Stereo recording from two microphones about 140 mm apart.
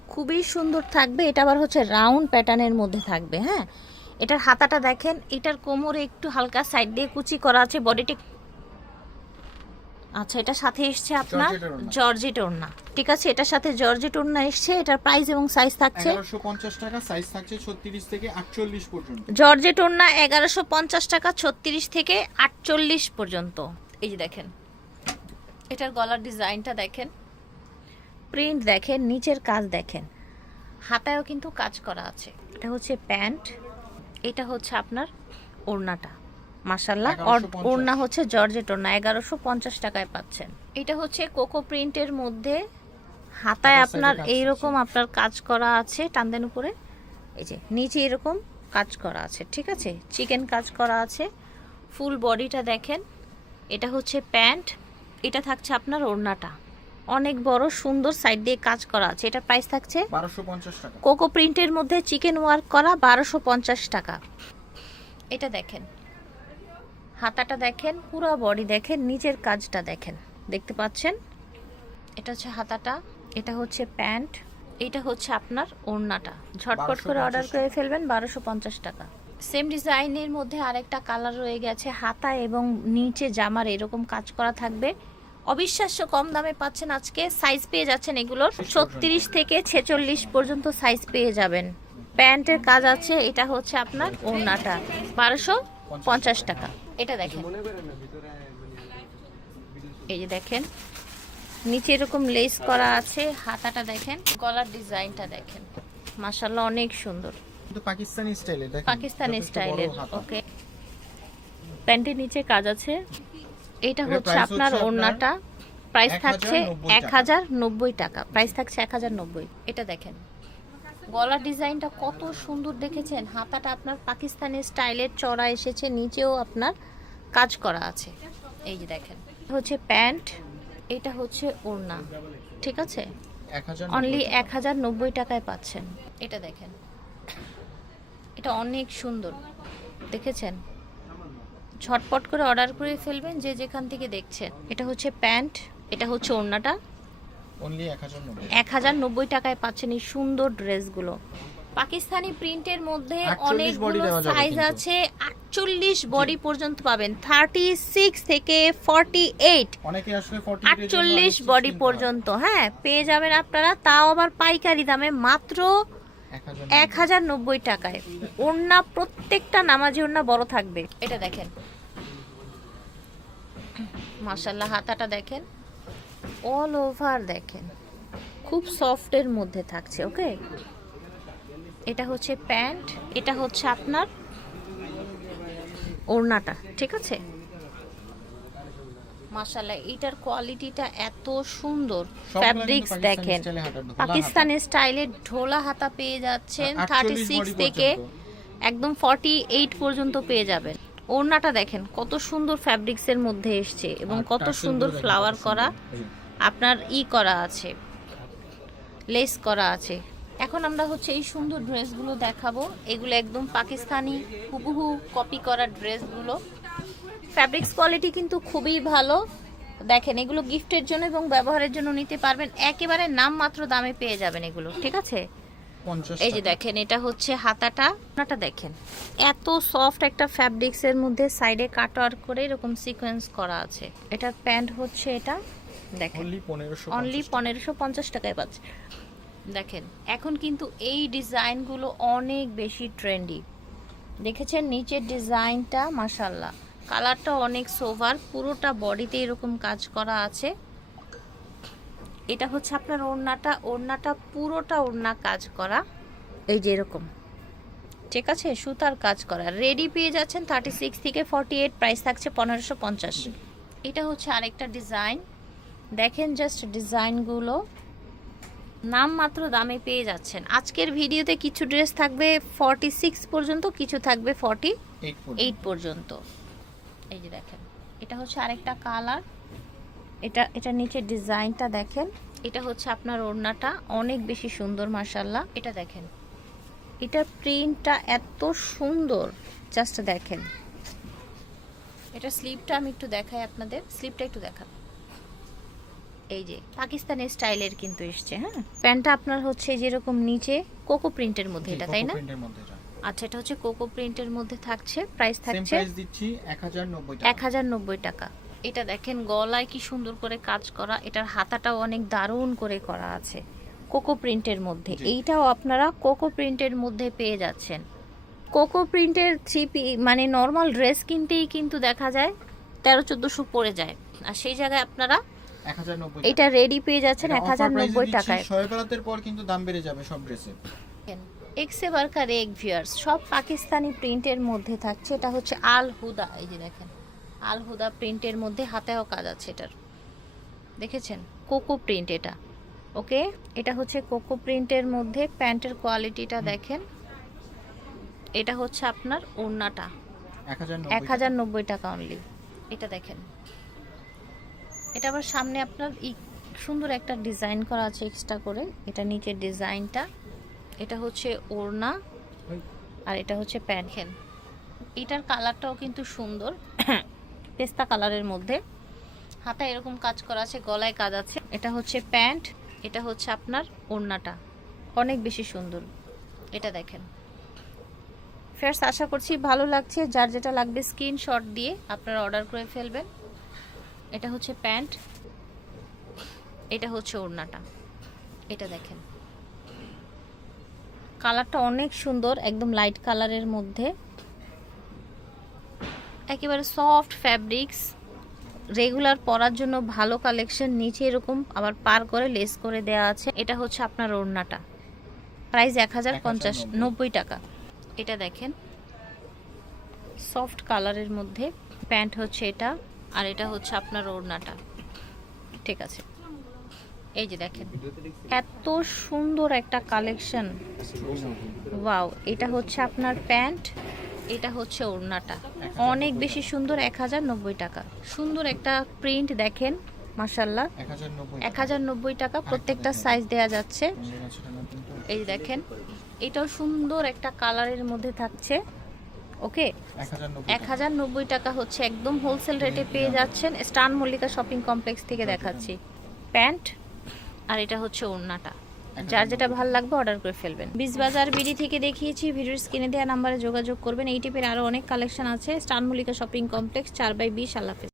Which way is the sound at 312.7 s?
10° left (ahead or behind).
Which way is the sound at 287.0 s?
20° left (ahead or behind).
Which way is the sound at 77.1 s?
10° left (ahead or behind).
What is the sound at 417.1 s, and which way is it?
Speech, centre (ahead or behind).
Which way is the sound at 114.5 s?
5° left (ahead or behind).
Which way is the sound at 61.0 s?
15° left (ahead or behind).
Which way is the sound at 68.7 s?
15° left (ahead or behind).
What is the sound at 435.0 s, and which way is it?
A woman's voice, centre (ahead or behind).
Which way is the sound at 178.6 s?
40° left (ahead or behind).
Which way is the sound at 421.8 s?
5° left (ahead or behind).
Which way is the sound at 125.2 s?
20° left (ahead or behind).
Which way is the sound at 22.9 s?
5° left (ahead or behind).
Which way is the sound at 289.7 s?
20° left (ahead or behind).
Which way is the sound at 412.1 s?
10° left (ahead or behind).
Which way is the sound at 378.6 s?
20° left (ahead or behind).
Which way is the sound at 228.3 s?
15° left (ahead or behind).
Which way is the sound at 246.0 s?
15° left (ahead or behind).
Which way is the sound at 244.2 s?
45° left (ahead or behind).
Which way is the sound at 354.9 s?
Centre (ahead or behind).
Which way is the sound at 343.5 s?
15° left (ahead or behind).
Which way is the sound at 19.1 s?
15° left (ahead or behind).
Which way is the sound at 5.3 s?
5° left (ahead or behind).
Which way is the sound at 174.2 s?
5° left (ahead or behind).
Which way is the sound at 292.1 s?
5° right (ahead or behind).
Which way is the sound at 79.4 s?
Centre (ahead or behind).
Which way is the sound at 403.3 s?
5° left (ahead or behind).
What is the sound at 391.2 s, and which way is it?
A woman's voice, 5° left (ahead or behind).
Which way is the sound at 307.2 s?
5° left (ahead or behind).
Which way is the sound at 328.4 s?
Centre (ahead or behind).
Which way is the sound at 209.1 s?
Centre (ahead or behind).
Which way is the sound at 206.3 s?
5° right (ahead or behind).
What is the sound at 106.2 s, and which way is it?
A woman's voice, 10° left (ahead or behind).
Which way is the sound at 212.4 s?
10° right (ahead or behind).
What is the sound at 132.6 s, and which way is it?
A woman's voice, centre (ahead or behind).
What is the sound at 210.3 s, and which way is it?
A woman's voice, 5° right (ahead or behind).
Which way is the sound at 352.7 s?
10° right (ahead or behind).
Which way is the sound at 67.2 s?
10° left (ahead or behind).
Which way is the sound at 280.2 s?
10° left (ahead or behind).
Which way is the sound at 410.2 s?
10° left (ahead or behind).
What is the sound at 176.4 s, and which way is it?
Speech, 5° left (ahead or behind).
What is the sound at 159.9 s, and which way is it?
Speech, 15° left (ahead or behind).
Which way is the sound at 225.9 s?
5° left (ahead or behind).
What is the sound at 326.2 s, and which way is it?
A woman's voice, 25° left (ahead or behind).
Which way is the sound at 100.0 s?
5° left (ahead or behind).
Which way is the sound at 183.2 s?
Centre (ahead or behind).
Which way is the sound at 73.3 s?
20° left (ahead or behind).